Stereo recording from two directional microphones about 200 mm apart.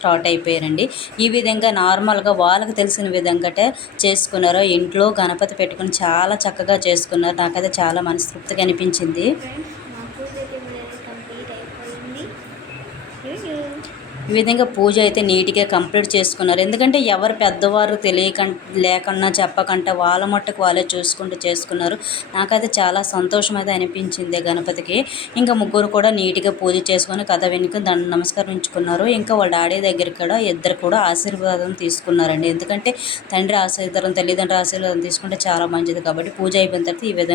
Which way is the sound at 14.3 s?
25° left (ahead or behind).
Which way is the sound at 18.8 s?
25° left (ahead or behind).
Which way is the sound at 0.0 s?
25° left (ahead or behind).